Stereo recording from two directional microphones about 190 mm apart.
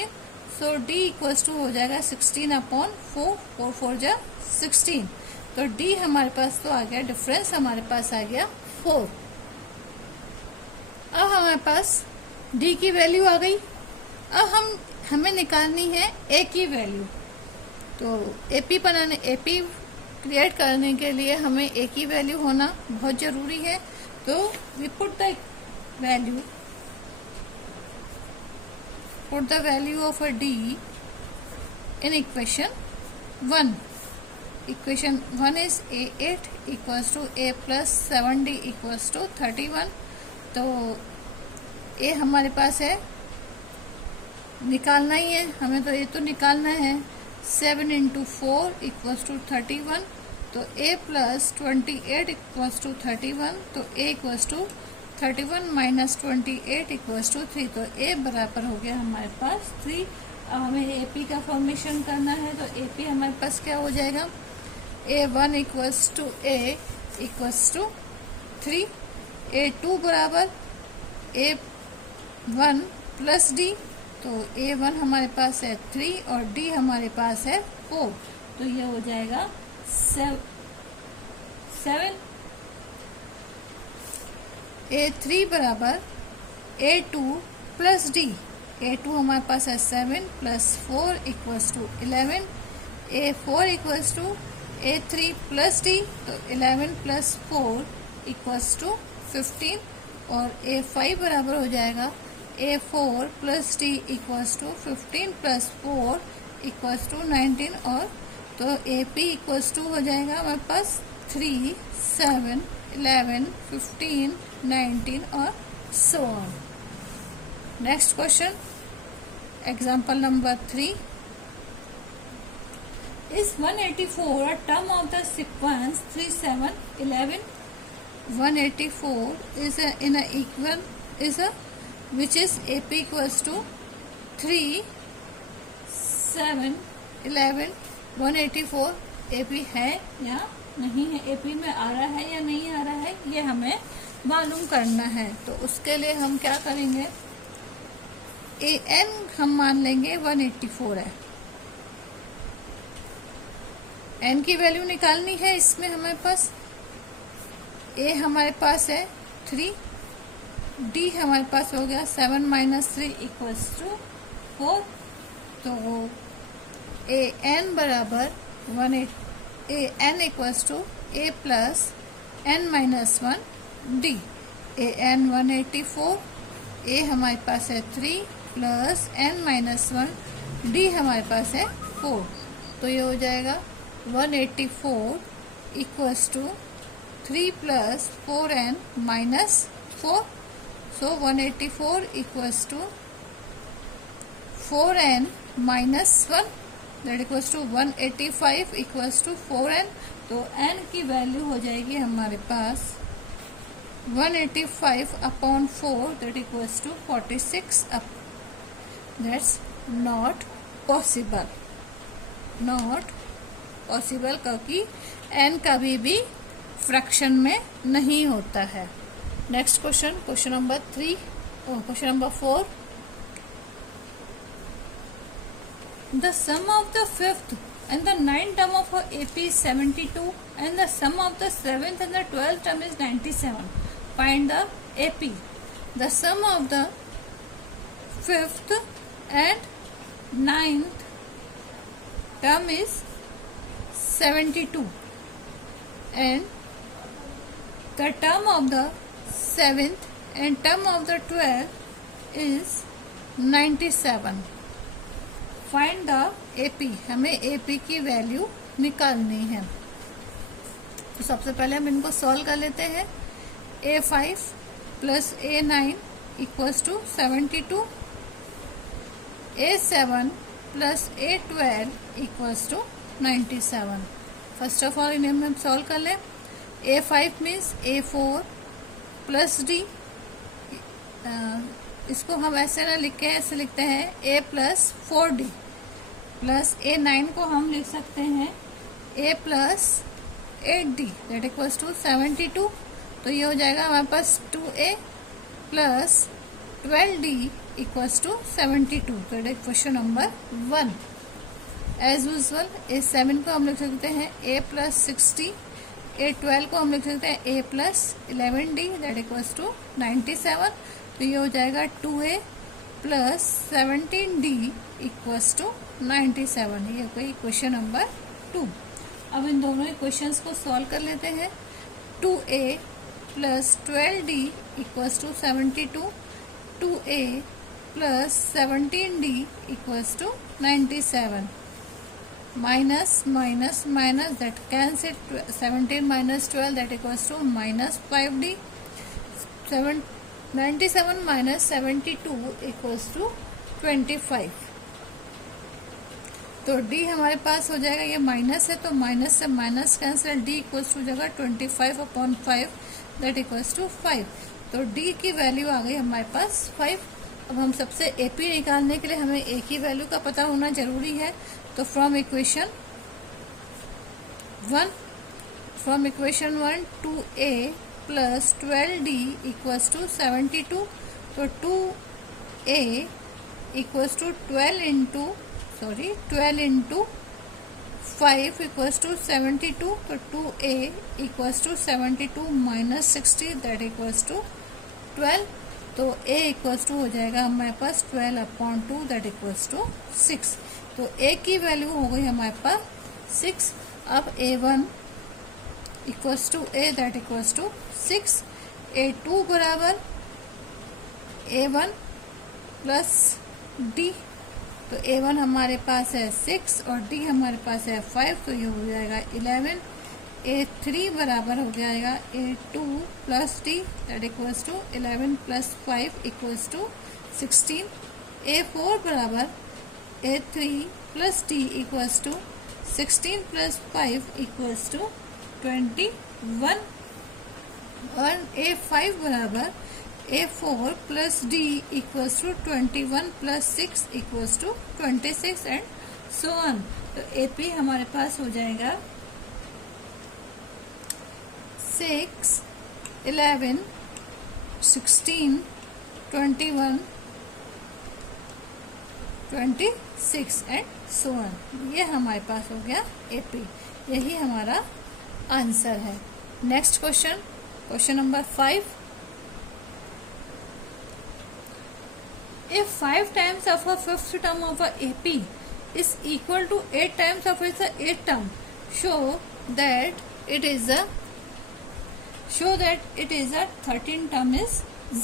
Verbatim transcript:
So D equals to हो जाएगा sixteen upon four, four four जा सिक्सटीन। तो डी हमारे पास तो आ गया, डिफरेंस हमारे पास आ गया फोर। अब हमारे पास डी की वैल्यू आ गई। अब हम हमें निकालनी है ए की वैल्यू। तो एपी बनाने एपी क्रिएट करने के लिए हमें ए की वैल्यू होना बहुत जरूरी है। तो we put the value put the value of a D in equation one. Equation one is a eight equals to A plus seven D equals to thirty one. तो ए हमारे पास है, निकालना ही है हमें, तो ए तो निकालना है। Seven into four equals to thirty one. तो ए plus twenty eight equals to thirty one. तो ए equals to thirty one minus twenty eight equals to three. तो ए बराबर हो गया हमारे पास थ्री। अब हमें एपी का फॉर्मेशन करना है। तो एपी हमारे पास क्या हो जाएगा, ए one equals to A equals to three. A to बराबर ए वन प्लस डी। तो ए वन हमारे पास है थ्री और डी हमारे पास है फोर। तो ये हो जाएगा सेवन। ए थ्री बराबर ए two plus D. A to हमारे पास है seven plus four equals to eleven. A four equals to A three plus D. तो eleven plus four equals to fifteen. और ए फाइव बराबर हो जाएगा ए four plus D equals to fifteen plus four equals to nineteen. और तो A P equals to हो जाएगा हमारे पास three, seven, eleven, fifteen, nineteen और so on. Next question, example number three. Is one eighty four a term of the sequence three, seven, eleven? one eighty-four is a in a equal is a which is A P equals to three, seven, eleven, one eighty-four। A P है या नहीं है, A P में आ रहा है या नहीं आ रहा है, ये हमें मालूम करना है। तो उसके लिए हम क्या करेंगे, A N हम मान लेंगे one eighty-four है। N की वैल्यू निकालनी है इसमें हमारे पास। A हमारे पास है थ्री, डी हमारे पास हो गया seven minus three equals to four. तो ए एन बराबर one eight A N equals to A plus N minus one D. A N one eighty four, ए हमारे पास है three plus N minus one, D हमारे पास है four. तो ये हो जाएगा one eighty four equals to three plus four N minus four. So one eighty-four equals to four n minus one, that equals to one eighty-five equals to four n। तो n की value हो जाएगी हमारे पास one eighty-five upon four, that equals to forty-six up। That's not possible, not possible क्योंकि n कभी भी fraction में नहीं होता है। Next question, question number three question number four. The some of the fifth and the ninth term of A P is seventy-two and the sum of the seventh and the twelfth term is ninety-seven. Find the A P. The sum of the fifth and ninth term is seventy-two, and the term of the seventh and term of the twelfth is ninety-seven. Find the A P. हमें A P की value निकालनी है. तो सबसे पहले हम इनको solve कर लेते हैं. A five plus A nine equals to seventy-two. A seven plus A twelve equals to ninety-seven. First of all इन्हें हम सॉल्व कर लें. A five means A four plus D. uh, इसको हम ऐसे ना लिख के ऐसे लिखते हैं A plus four D plus A nine को हम लिख सकते हैं A plus eight D that equals to seventy two. तो ये हो जाएगा हमारे पास to A plus twelve D equals to seventy two. तो ये question number one. As usual A seven को हम लिख सकते हैं A plus sixty. A twelve को हम लिख सकते हैं A plus eleven D that equals to ninety seven. तो ये हो जाएगा to A plus seventeen D equals to ninety seven. ये कोई क्वेश्चन नंबर टू. अब इन दोनों इक्वेशंस को सॉल्व कर लेते हैं. To A plus twelve D equals to seventy two. To A plus seventeen D equals to ninety seven. Minus minus minus that cancel. Seventeen minus twelve that equals to minus five D. Seven ninety-seven minus seventy-two equals to twenty-five. तो D हमारे पास हो जाएगा, ये minus है तो minus से minus cancel, D equals to हो जाएगा twenty-five upon five that equals to five. तो D की वैल्यू आ गई हमारे पास फाइव. अब हम सबसे A P निकालने के लिए हमें A की वैल्यू का पता होना जरूरी है. तो from equation one from equation one two A plus twelve D equals to seventy two. तो to A equals to twelve into sorry twelve into five equals to seventy two. तो to A equals to seventy two minus sixty that equals to twelve. तो ए equals to हो जाएगा हमारे पास twelve upon two that equals to six. तो ए की value हो गई हमारे पास सिक्स. अब ए one equals to A that equals to six. A to बराबर ए वन प्लस डी. तो ए वन हमारे पास है सिक्स और डी हमारे पास है फाइव. तो ये हो जाएगा इलेवन. ए थ्री बराबर हो जाएगा ए two plus D that equals to eleven plus five equals to sixteen. A four बराबर ए three plus D equals to sixteen plus five equals to twenty one. और ए फाइव बराबर ए four plus D equals to twenty one plus six equals to twenty six and so on. तो A P हमारे पास हो जाएगा six eleven sixteen twenty one twenty six and so on. ये हमारे पास हो गया ए पी. यही हमारा आंसर है. Next question question number five. If five times of a fifth term of a A P is equal to eight times of its eighth term, show that it is a show that it is a thirteen term is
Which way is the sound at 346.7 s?
55° left (ahead or behind).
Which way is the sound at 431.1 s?
55° left (ahead or behind).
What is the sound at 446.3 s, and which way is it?
A woman's voice, 55° left (ahead or behind).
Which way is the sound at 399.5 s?
55° left (ahead or behind).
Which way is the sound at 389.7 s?
55° left (ahead or behind).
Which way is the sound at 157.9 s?
55° left (ahead or behind).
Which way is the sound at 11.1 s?
50° left (ahead or behind).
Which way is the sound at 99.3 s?
55° left (ahead or behind).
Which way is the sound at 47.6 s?
55° left (ahead or behind).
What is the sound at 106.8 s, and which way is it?
A woman's voice, 55° left (ahead or behind).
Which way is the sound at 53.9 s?
55° left (ahead or behind).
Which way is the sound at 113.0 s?
55° left (ahead or behind).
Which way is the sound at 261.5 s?
55° left (ahead or behind).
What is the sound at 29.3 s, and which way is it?
Speech, 55° left (ahead or behind).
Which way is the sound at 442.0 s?
55° left (ahead or behind).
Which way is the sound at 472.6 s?
60° left (ahead or behind).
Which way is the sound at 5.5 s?
55° left (ahead or behind).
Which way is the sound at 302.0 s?
55° left (ahead or behind).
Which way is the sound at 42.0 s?
55° left (ahead or behind).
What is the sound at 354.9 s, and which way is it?
A woman's voice, 55° left (ahead or behind).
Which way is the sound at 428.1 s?
55° left (ahead or behind).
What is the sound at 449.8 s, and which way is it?
A woman's voice, 55° left (ahead or behind).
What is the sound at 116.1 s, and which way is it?
A woman's voice, 55° left (ahead or behind).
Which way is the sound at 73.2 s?
55° left (ahead or behind).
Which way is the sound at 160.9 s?
55° left (ahead or behind).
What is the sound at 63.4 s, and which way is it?
Speech, 55° left (ahead or behind).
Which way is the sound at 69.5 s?
55° left (ahead or behind).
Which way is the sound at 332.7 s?
55° left (ahead or behind).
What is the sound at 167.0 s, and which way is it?
A woman's voice, 50° left (ahead or behind).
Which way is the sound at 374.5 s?
55° left (ahead or behind).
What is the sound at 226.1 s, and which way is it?
A woman's voice, 55° left (ahead or behind).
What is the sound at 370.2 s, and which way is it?
A woman's voice, 55° left (ahead or behind).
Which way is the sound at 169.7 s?
50° left (ahead or behind).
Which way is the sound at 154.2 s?
50° left (ahead or behind).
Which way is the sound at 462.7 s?
55° left (ahead or behind).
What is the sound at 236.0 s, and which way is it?
A woman's voice, 55° left (ahead or behind).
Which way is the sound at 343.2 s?
45° left (ahead or behind).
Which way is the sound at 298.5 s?
55° left (ahead or behind).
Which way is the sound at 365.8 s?
55° left (ahead or behind).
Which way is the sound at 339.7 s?
55° left (ahead or behind).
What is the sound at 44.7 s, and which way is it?
Speech, 50° left (ahead or behind).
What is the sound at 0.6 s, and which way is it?
Speech, 55° left (ahead or behind).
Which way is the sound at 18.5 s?
55° left (ahead or behind).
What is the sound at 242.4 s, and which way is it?
A woman's voice, 55° left (ahead or behind).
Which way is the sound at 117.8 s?
55° left (ahead or behind).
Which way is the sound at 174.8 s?
55° left (ahead or behind).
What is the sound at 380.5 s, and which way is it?
A woman's voice, 55° left (ahead or behind).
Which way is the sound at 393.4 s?
55° left (ahead or behind).